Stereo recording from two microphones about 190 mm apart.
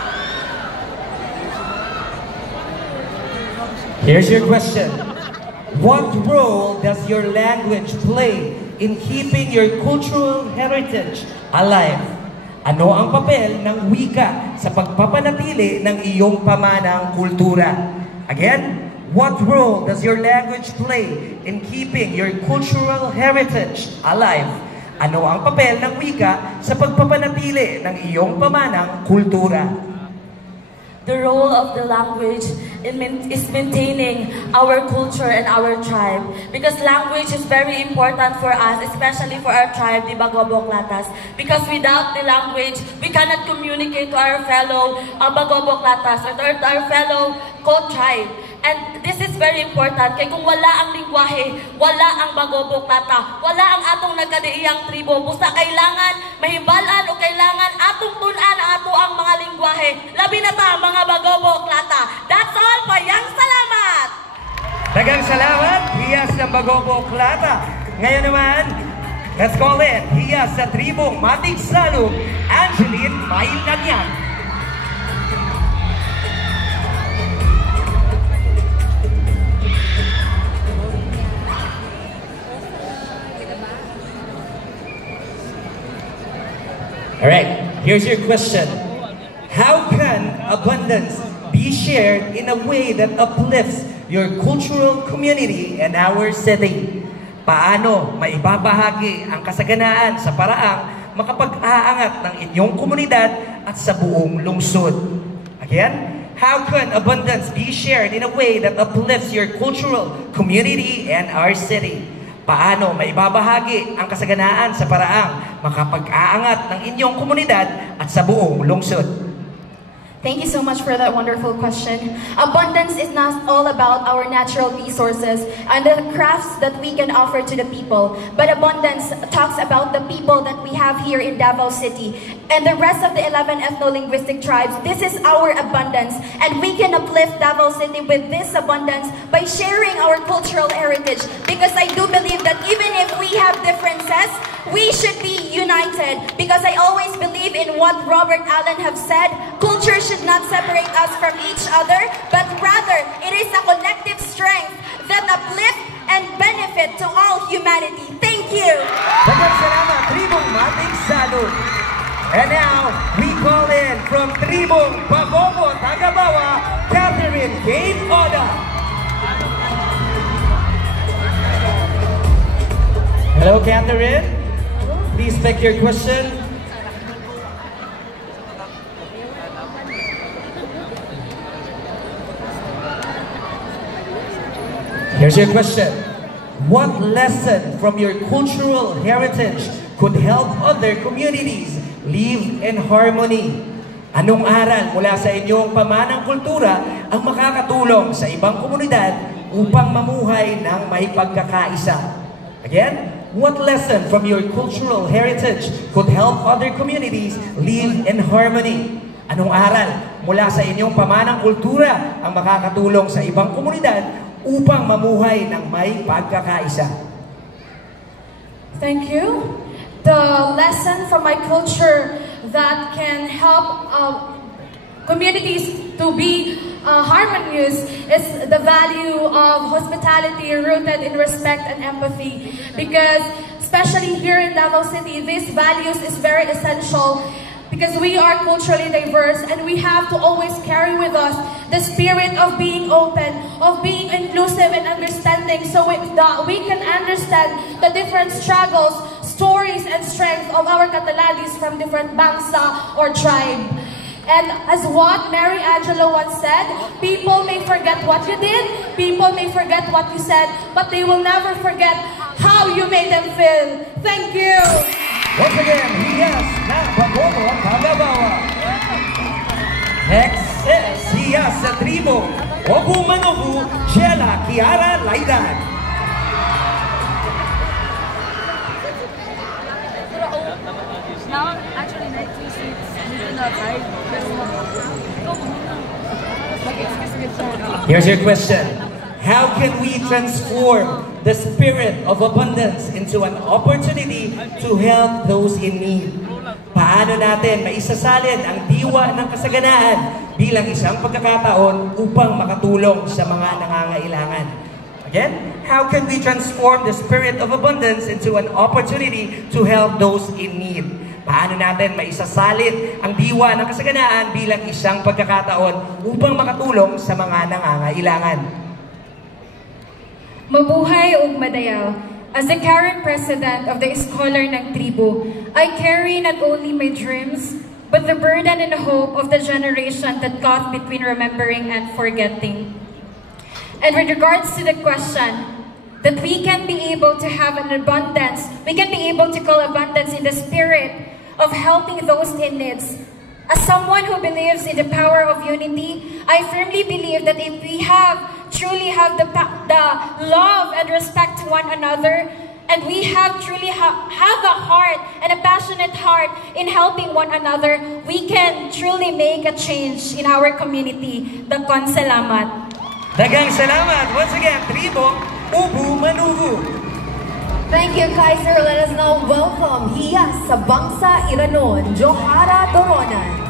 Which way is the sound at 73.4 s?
40° right (ahead or behind).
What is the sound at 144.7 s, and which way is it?
A woman's voice, 55° right (ahead or behind).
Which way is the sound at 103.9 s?
55° right (ahead or behind).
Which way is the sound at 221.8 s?
45° right (ahead or behind).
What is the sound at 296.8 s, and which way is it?
Speech, 40° right (ahead or behind).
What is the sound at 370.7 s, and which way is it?
A woman's voice, 45° right (ahead or behind).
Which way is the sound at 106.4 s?
60° right (ahead or behind).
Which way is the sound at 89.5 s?
45° right (ahead or behind).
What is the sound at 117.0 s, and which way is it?
A woman's voice, 50° right (ahead or behind).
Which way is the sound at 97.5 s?
50° right (ahead or behind).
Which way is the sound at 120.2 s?
50° right (ahead or behind).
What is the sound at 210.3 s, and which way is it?
A man's voice, 45° right (ahead or behind).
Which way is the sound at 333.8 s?
50° right (ahead or behind).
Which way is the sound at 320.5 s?
60° right (ahead or behind).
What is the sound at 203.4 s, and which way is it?
A man's voice, 45° right (ahead or behind).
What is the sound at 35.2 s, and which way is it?
Speech, 50° right (ahead or behind).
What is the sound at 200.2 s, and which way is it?
A man's voice, 50° right (ahead or behind).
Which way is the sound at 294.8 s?
40° right (ahead or behind).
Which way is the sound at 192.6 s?
45° right (ahead or behind).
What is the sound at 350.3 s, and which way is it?
A woman's voice, 50° right (ahead or behind).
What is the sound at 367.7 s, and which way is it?
A woman's voice, 45° right (ahead or behind).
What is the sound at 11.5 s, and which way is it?
A man's voice, 40° right (ahead or behind).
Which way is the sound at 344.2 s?
50° right (ahead or behind).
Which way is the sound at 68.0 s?
65° right (ahead or behind).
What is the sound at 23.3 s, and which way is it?
A woman's voice, 55° right (ahead or behind).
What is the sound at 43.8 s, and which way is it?
Speech, 50° right (ahead or behind).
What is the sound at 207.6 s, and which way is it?
A man's voice, 50° right (ahead or behind).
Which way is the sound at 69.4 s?
50° right (ahead or behind).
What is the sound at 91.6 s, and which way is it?
Speech, 45° right (ahead or behind).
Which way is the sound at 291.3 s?
40° right (ahead or behind).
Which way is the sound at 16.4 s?
75° right (ahead or behind).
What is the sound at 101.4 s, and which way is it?
A man's voice, 65° right (ahead or behind).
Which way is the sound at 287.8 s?
45° right (ahead or behind).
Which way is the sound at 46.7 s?
55° right (ahead or behind).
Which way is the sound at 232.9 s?
45° right (ahead or behind).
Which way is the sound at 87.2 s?
45° right (ahead or behind).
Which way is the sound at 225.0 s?
50° right (ahead or behind).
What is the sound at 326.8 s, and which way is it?
A man's voice, 55° right (ahead or behind).